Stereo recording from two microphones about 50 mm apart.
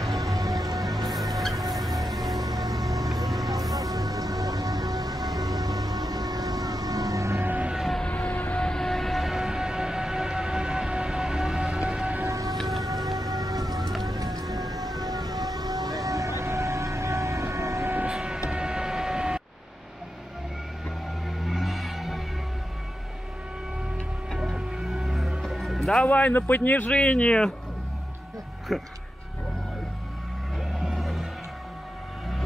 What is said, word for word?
Давай на понижение.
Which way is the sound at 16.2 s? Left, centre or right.
Right.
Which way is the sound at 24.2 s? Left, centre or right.
Centre.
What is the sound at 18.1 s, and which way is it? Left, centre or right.
Music, centre.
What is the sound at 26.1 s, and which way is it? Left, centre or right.
Speech, left.